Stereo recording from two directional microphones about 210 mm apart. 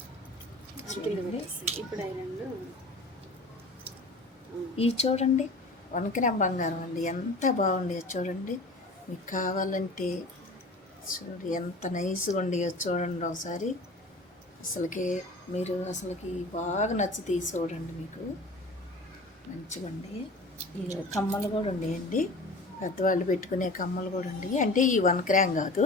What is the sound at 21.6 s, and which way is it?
A woman's voice, 35° left (ahead or behind).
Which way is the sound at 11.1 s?
40° left (ahead or behind).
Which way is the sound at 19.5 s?
35° left (ahead or behind).